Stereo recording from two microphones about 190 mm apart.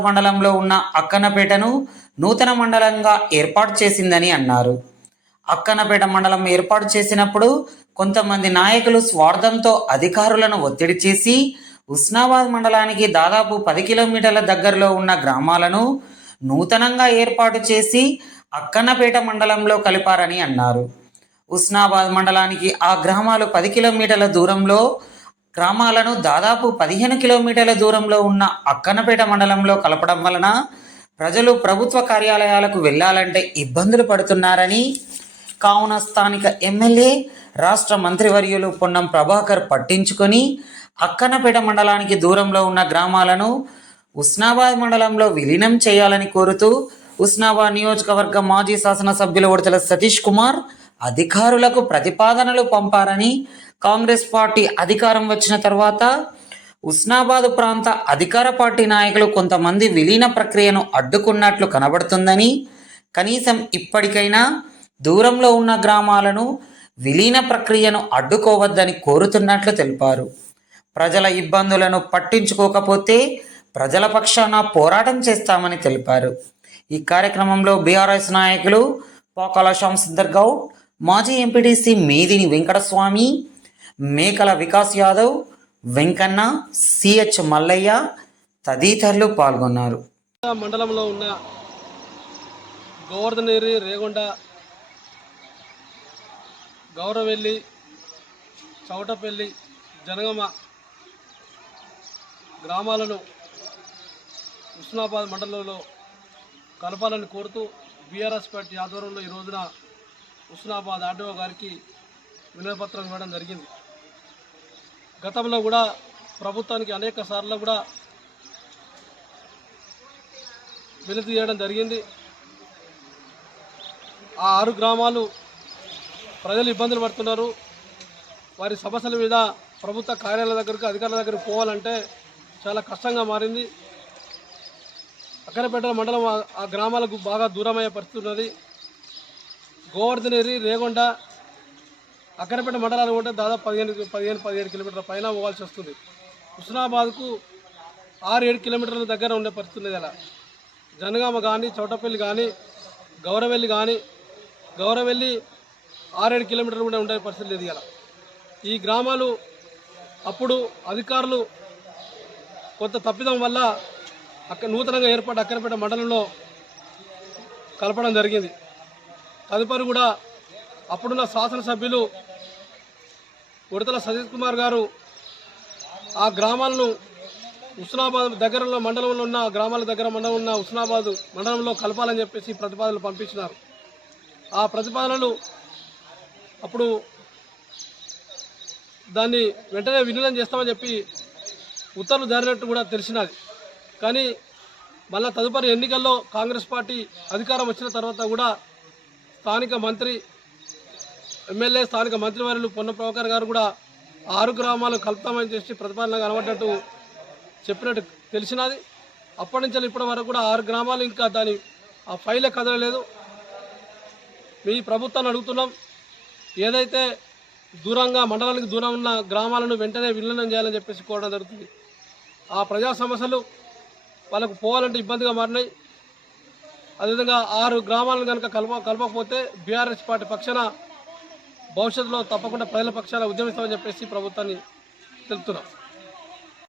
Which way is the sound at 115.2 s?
Centre (ahead or behind).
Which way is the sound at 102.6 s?
Centre (ahead or behind).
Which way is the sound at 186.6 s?
Centre (ahead or behind).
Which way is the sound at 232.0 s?
Centre (ahead or behind).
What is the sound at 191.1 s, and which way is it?
Bird, 30° left (ahead or behind).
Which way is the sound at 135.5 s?
Centre (ahead or behind).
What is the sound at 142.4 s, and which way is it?
A man's voice, centre (ahead or behind).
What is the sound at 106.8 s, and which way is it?
A man's voice, 5° right (ahead or behind).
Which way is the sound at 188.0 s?
30° left (ahead or behind).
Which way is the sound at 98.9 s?
5° left (ahead or behind).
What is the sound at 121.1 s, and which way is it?
A man's voice, centre (ahead or behind).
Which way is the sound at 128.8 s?
5° left (ahead or behind).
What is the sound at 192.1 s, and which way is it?
A man's voice, centre (ahead or behind).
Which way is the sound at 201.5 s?
Centre (ahead or behind).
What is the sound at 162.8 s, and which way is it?
A man's voice, 5° left (ahead or behind).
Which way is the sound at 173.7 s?
Centre (ahead or behind).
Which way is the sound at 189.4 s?
Centre (ahead or behind).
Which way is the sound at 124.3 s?
5° left (ahead or behind).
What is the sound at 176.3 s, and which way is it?
A man's voice, 5° right (ahead or behind).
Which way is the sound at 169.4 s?
Centre (ahead or behind).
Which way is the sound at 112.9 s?
Centre (ahead or behind).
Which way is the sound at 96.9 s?
Centre (ahead or behind).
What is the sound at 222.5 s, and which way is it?
A man's voice, centre (ahead or behind).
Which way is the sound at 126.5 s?
Centre (ahead or behind).